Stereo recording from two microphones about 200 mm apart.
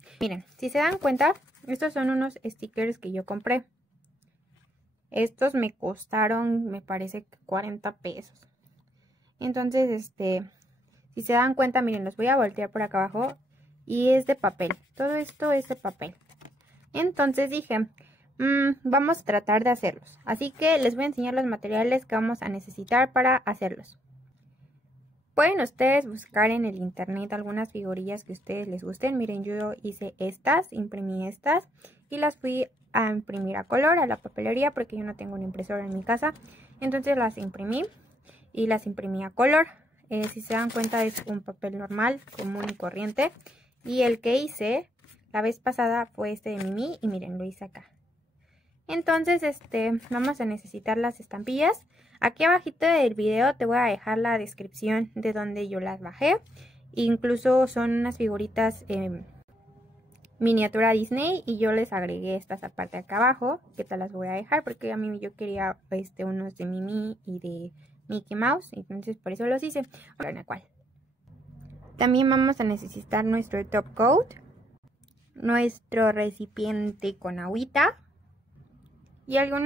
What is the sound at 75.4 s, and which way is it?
A woman's voice, 5° right (ahead or behind).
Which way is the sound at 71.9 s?
20° right (ahead or behind).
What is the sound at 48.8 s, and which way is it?
A woman's voice, centre (ahead or behind).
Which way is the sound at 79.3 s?
10° right (ahead or behind).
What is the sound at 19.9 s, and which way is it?
Speech, 10° right (ahead or behind).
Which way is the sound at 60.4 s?
10° right (ahead or behind).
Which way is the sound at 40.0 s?
10° right (ahead or behind).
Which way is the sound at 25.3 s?
5° right (ahead or behind).